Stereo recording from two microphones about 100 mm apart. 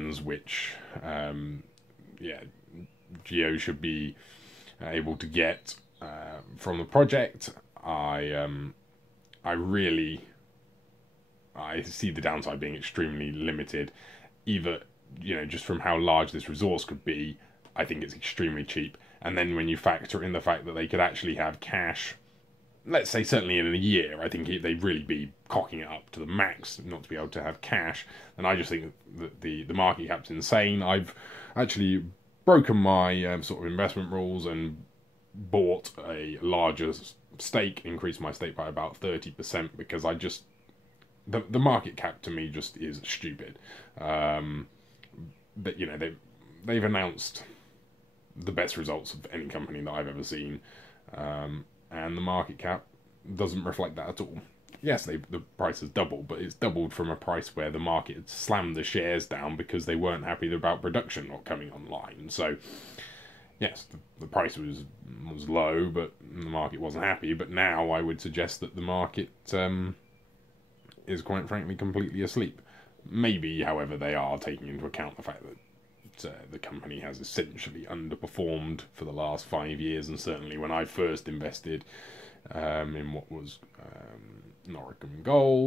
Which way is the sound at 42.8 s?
10° left (ahead or behind).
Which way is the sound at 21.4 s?
10° left (ahead or behind).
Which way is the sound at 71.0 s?
5° left (ahead or behind).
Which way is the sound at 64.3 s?
15° left (ahead or behind).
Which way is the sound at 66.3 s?
5° left (ahead or behind).